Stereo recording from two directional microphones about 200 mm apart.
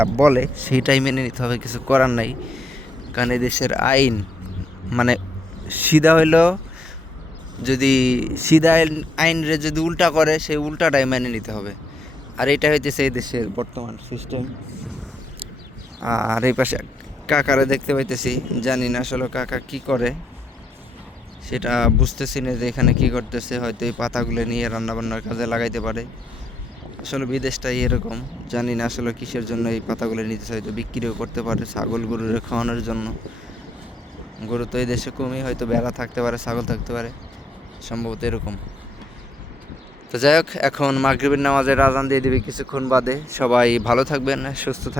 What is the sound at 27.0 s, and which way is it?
Speech, centre (ahead or behind).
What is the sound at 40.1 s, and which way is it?
Speech, centre (ahead or behind).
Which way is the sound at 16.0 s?
15° right (ahead or behind).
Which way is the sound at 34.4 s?
Centre (ahead or behind).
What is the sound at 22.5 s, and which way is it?
Speech, centre (ahead or behind).